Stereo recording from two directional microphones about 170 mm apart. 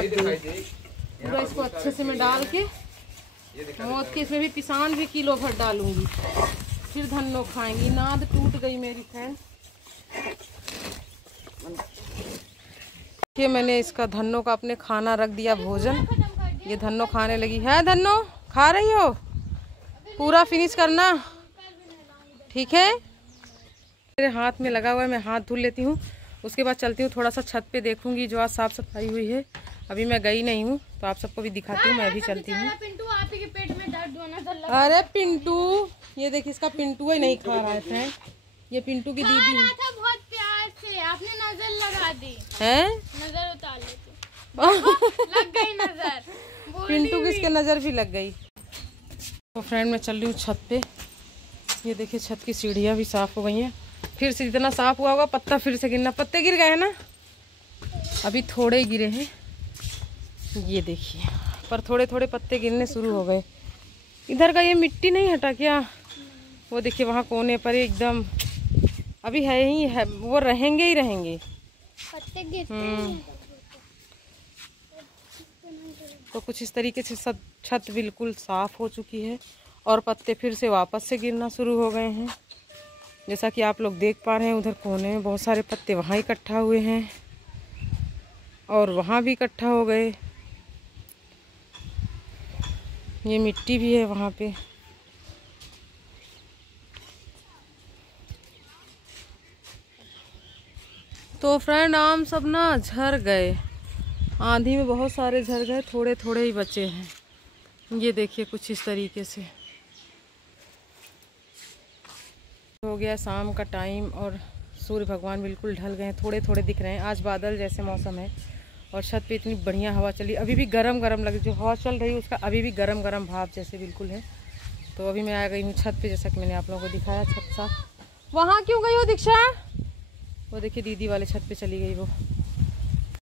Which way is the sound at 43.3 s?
30° left (ahead or behind).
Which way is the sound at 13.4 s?
5° left (ahead or behind).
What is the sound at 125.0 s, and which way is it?
Speech, 5° left (ahead or behind).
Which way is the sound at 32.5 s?
90° right.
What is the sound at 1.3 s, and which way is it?
Speech, 20° right (ahead or behind).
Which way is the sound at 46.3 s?
20° right (ahead or behind).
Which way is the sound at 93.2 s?
Centre (ahead or behind).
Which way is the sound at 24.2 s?
Centre (ahead or behind).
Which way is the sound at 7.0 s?
25° right (ahead or behind).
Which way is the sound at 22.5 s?
5° left (ahead or behind).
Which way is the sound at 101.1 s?
Centre (ahead or behind).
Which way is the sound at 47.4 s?
20° right (ahead or behind).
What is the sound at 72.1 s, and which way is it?
Speech, 40° left (ahead or behind).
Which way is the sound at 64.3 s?
5° left (ahead or behind).